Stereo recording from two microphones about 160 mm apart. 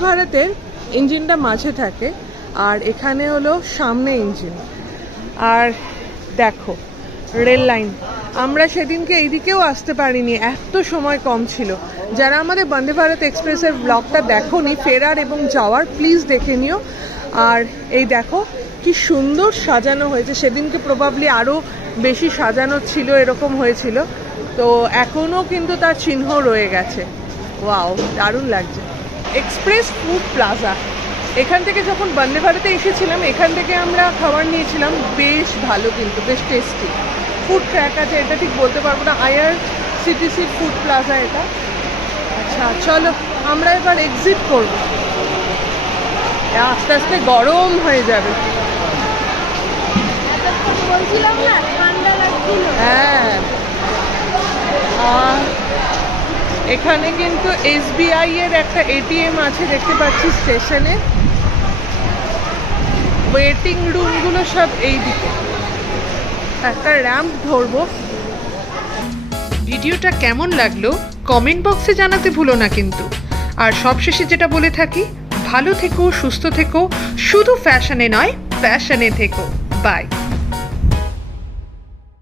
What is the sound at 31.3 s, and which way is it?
Speech, 10° right (ahead or behind).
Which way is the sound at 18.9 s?
25° right (ahead or behind).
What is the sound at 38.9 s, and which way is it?
Speech, 20° right (ahead or behind).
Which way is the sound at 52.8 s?
20° right (ahead or behind).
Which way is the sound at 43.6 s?
20° right (ahead or behind).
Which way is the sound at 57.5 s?
5° right (ahead or behind).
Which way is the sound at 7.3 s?
10° right (ahead or behind).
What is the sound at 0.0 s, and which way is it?
Speech, 25° right (ahead or behind).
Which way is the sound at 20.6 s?
25° right (ahead or behind).